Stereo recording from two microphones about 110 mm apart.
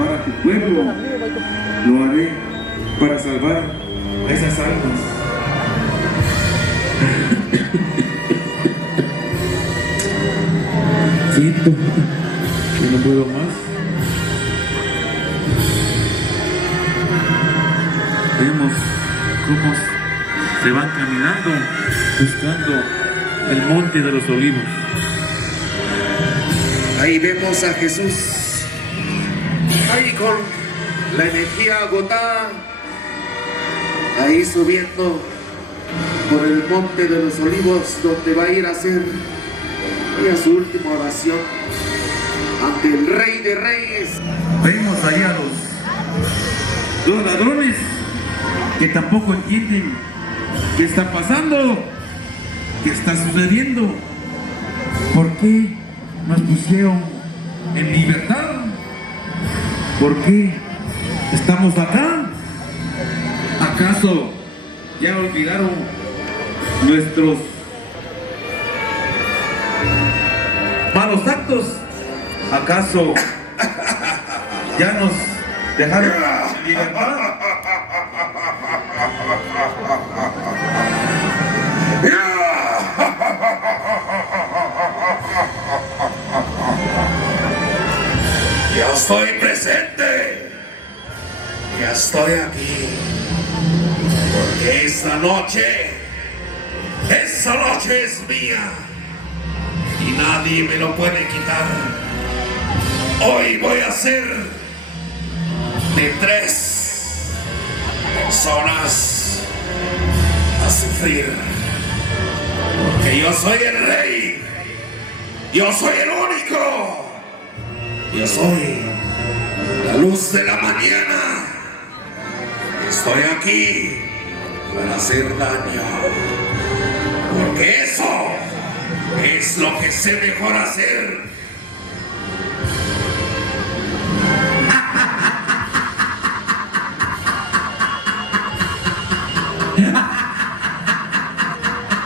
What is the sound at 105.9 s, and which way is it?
Speech, 45° right (ahead or behind).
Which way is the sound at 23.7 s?
15° left (ahead or behind).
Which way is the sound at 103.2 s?
50° right (ahead or behind).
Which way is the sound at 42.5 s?
35° left (ahead or behind).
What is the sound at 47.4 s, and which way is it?
Speech, 40° left (ahead or behind).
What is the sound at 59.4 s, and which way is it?
Music, 40° left (ahead or behind).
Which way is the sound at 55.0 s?
35° left (ahead or behind).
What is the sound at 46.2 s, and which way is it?
Music, 35° left (ahead or behind).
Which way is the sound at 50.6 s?
50° right (ahead or behind).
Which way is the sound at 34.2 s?
25° left (ahead or behind).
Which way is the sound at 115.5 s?
45° right (ahead or behind).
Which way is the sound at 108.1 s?
45° right (ahead or behind).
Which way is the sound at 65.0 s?
45° left (ahead or behind).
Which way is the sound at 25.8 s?
20° left (ahead or behind).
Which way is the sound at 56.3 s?
45° left (ahead or behind).